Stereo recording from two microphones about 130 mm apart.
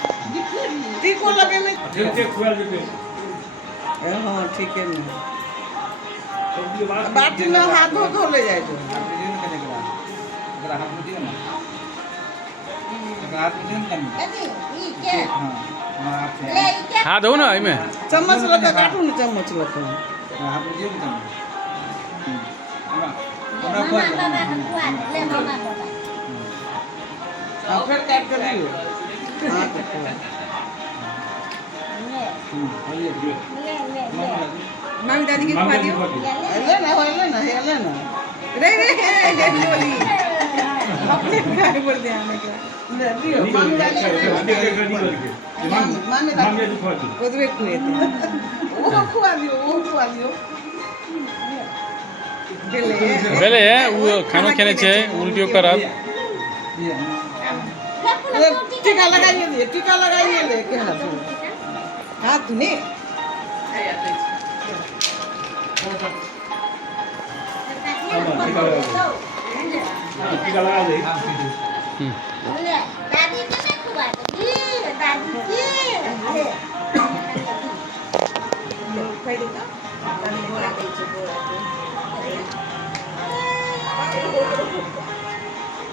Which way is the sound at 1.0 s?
65° left (ahead or behind).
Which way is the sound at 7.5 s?
75° left (ahead or behind).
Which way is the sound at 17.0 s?
10° right (ahead or behind).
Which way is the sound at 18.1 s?
60° left (ahead or behind).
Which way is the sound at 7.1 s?
60° left (ahead or behind).